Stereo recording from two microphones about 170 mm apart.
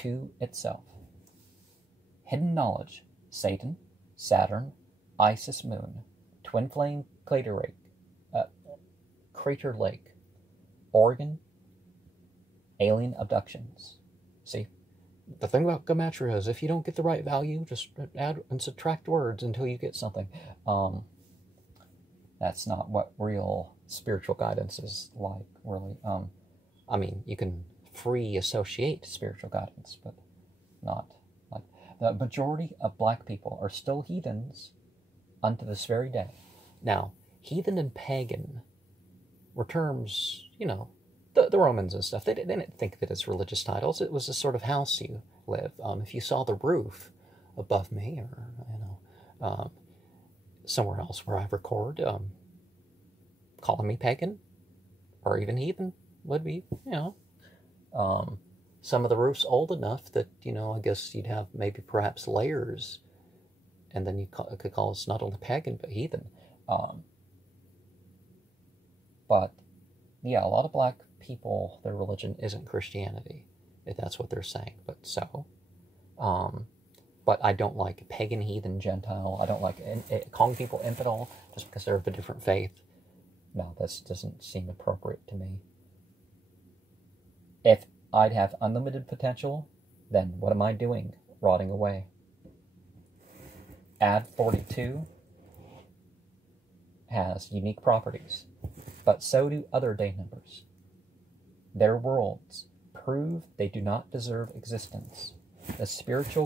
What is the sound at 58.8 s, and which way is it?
Speech, centre (ahead or behind).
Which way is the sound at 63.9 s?
Centre (ahead or behind).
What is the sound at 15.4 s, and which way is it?
Speech, 5° left (ahead or behind).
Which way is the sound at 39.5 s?
Centre (ahead or behind).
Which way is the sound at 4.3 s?
15° right (ahead or behind).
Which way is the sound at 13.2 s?
20° right (ahead or behind).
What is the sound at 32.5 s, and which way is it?
Speech, 20° right (ahead or behind).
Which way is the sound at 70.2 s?
25° right (ahead or behind).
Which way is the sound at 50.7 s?
Centre (ahead or behind).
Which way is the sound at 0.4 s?
20° right (ahead or behind).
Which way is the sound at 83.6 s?
25° right (ahead or behind).